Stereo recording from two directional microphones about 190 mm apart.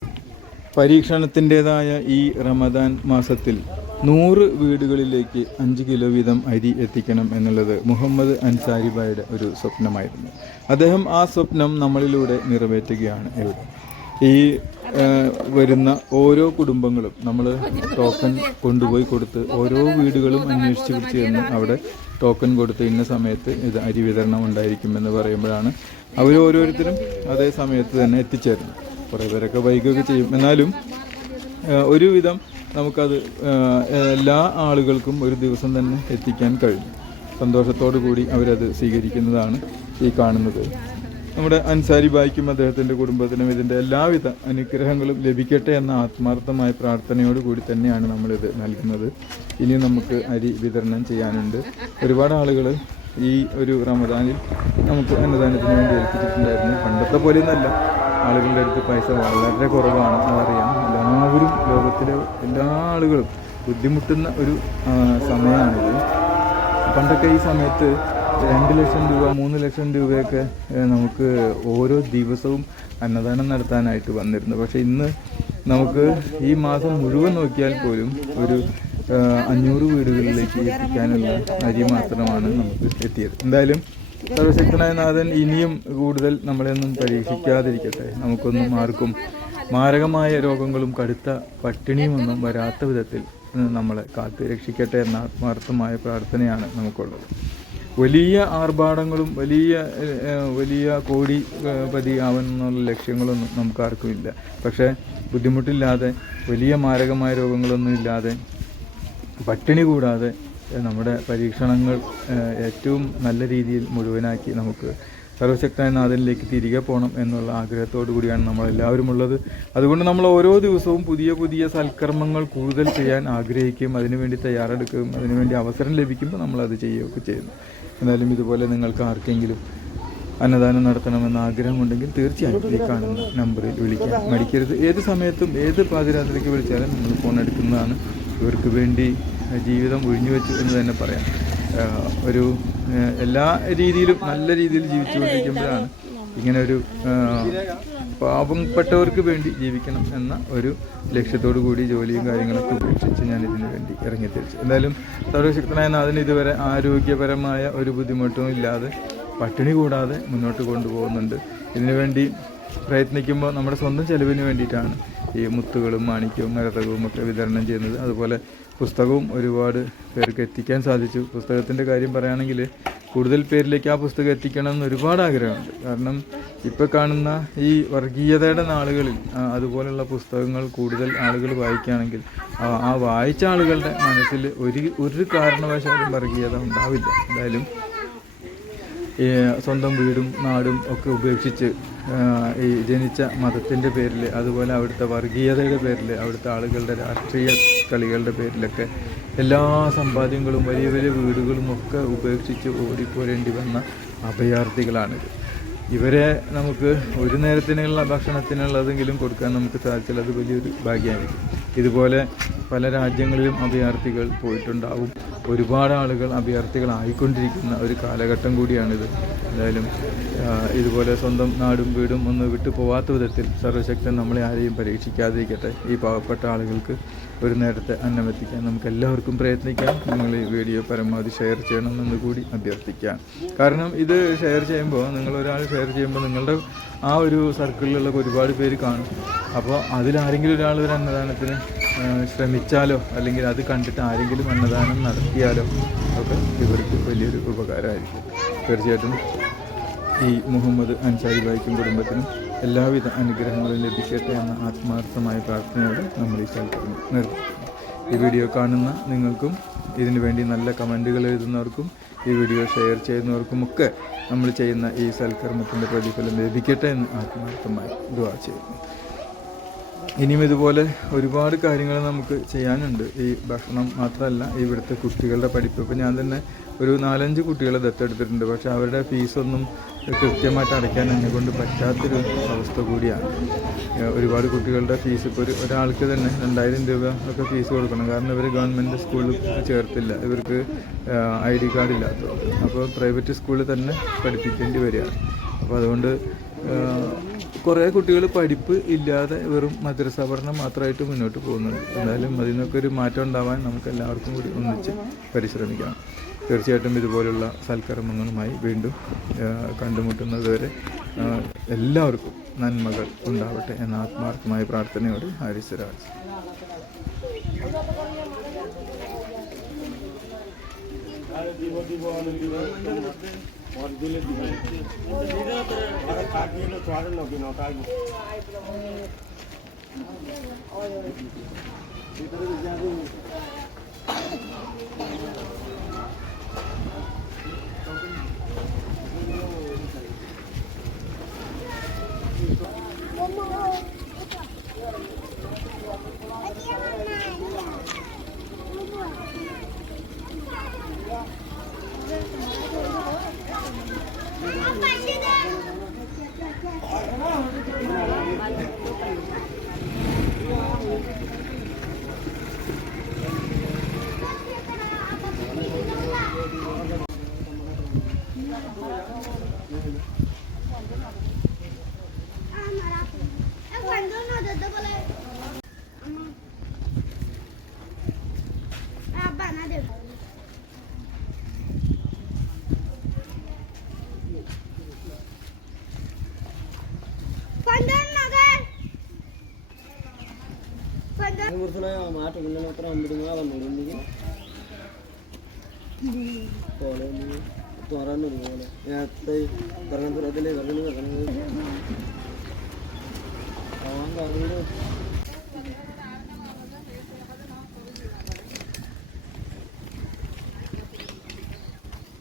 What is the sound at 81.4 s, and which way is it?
Speech, 40° right (ahead or behind).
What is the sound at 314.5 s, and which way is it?
A man's voice, 15° left (ahead or behind).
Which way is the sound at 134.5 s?
20° left (ahead or behind).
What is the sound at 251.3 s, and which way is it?
A child's voice, 50° left (ahead or behind).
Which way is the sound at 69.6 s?
15° left (ahead or behind).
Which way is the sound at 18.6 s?
30° left (ahead or behind).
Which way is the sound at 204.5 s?
10° left (ahead or behind).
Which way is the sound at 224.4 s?
15° left (ahead or behind).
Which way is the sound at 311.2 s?
10° left (ahead or behind).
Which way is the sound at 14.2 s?
35° left (ahead or behind).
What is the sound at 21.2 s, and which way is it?
Speech, 60° right (ahead or behind).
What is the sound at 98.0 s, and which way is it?
Speech, 5° left (ahead or behind).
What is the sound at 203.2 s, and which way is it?
Speech, 5° left (ahead or behind).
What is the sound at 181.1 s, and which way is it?
A child's voice, 10° right (ahead or behind).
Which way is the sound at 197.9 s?
10° left (ahead or behind).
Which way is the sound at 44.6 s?
35° left (ahead or behind).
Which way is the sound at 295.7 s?
15° left (ahead or behind).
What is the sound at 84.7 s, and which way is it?
Speech, 15° left (ahead or behind).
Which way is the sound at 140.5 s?
20° left (ahead or behind).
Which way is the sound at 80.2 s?
50° left (ahead or behind).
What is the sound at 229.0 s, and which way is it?
Speech, 10° left (ahead or behind).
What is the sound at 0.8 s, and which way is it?
Speech, 25° left (ahead or behind).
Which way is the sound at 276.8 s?
15° left (ahead or behind).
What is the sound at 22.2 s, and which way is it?
Speech, 30° left (ahead or behind).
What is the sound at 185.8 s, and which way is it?
Speech, 15° right (ahead or behind).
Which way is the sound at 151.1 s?
15° left (ahead or behind).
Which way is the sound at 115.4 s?
10° left (ahead or behind).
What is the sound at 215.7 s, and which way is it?
Speech, 5° left (ahead or behind).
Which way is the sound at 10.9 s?
25° left (ahead or behind).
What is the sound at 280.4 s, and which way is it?
Speech, 15° left (ahead or behind).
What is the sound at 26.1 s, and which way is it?
Speech, 50° left (ahead or behind).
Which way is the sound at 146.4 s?
10° left (ahead or behind).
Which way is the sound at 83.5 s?
15° left (ahead or behind).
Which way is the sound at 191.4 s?
10° left (ahead or behind).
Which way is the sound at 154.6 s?
10° left (ahead or behind).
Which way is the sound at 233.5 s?
10° left (ahead or behind).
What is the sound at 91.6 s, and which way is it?
Speech, centre (ahead or behind).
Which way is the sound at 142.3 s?
10° left (ahead or behind).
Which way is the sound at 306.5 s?
15° left (ahead or behind).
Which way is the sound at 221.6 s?
10° left (ahead or behind).